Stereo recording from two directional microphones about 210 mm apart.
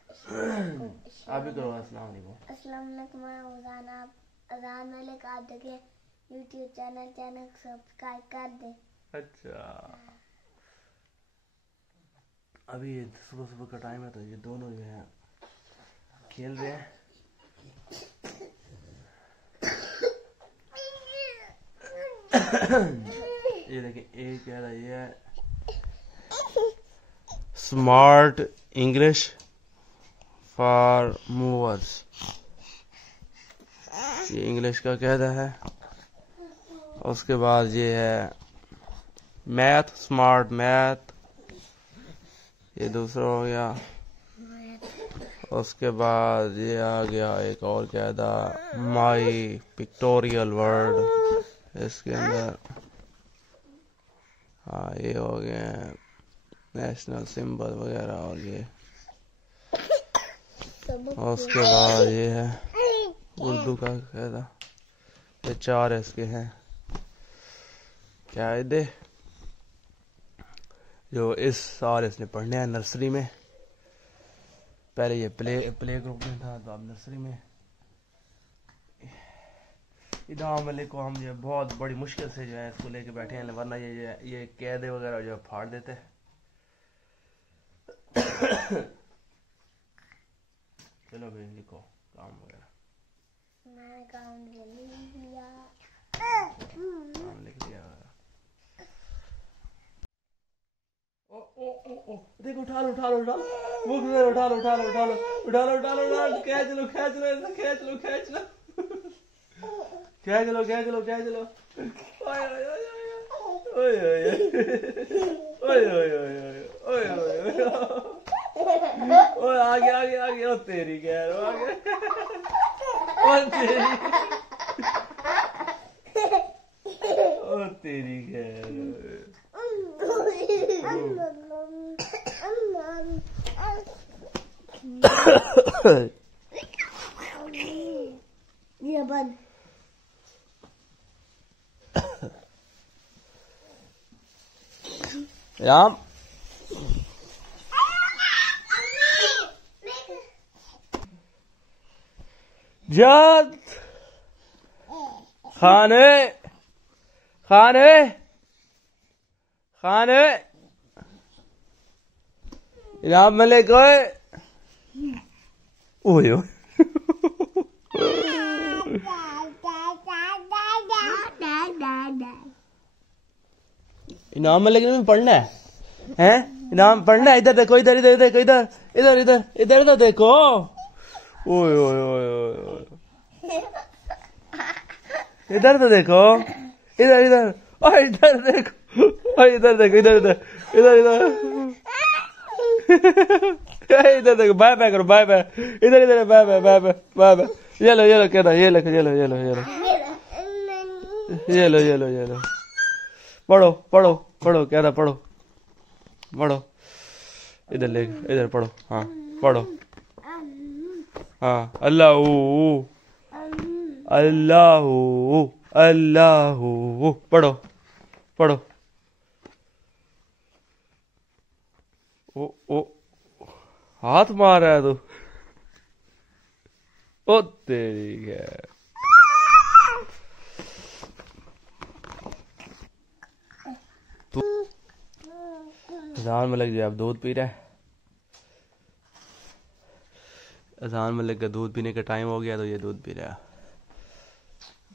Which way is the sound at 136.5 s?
Centre (ahead or behind).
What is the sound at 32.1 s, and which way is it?
Wheeze, 45° left (ahead or behind).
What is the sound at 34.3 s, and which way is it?
Speech, 10° left (ahead or behind).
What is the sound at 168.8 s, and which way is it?
Baby cry, 5° left (ahead or behind).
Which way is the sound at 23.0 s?
15° right (ahead or behind).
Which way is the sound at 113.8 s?
5° left (ahead or behind).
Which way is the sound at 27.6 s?
5° left (ahead or behind).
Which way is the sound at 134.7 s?
10° left (ahead or behind).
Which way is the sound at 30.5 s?
10° left (ahead or behind).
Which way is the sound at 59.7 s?
60° left (ahead or behind).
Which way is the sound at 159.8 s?
5° left (ahead or behind).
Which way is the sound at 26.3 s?
45° left (ahead or behind).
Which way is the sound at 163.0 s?
15° left (ahead or behind).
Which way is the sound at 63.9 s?
10° left (ahead or behind).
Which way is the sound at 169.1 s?
10° right (ahead or behind).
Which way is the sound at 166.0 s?
15° left (ahead or behind).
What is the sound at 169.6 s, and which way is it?
Child singing, 10° right (ahead or behind).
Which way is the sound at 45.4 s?
10° left (ahead or behind).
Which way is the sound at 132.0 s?
10° right (ahead or behind).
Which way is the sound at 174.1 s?
25° left (ahead or behind).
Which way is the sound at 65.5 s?
Centre (ahead or behind).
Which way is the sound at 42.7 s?
5° left (ahead or behind).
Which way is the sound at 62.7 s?
45° left (ahead or behind).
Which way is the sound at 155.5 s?
10° left (ahead or behind).